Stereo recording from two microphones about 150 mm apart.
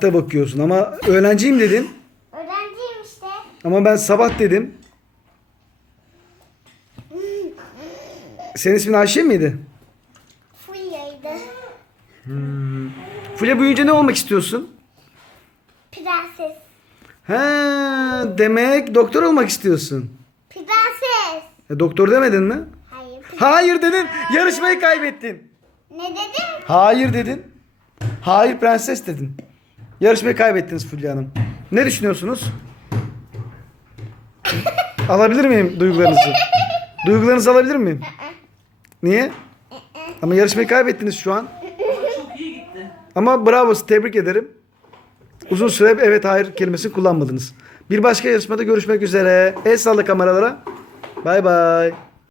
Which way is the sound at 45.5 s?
5° right (ahead or behind).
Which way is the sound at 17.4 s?
Centre (ahead or behind).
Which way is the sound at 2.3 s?
30° right (ahead or behind).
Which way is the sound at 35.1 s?
Centre (ahead or behind).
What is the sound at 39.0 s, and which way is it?
Speech, centre (ahead or behind).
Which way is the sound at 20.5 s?
40° right (ahead or behind).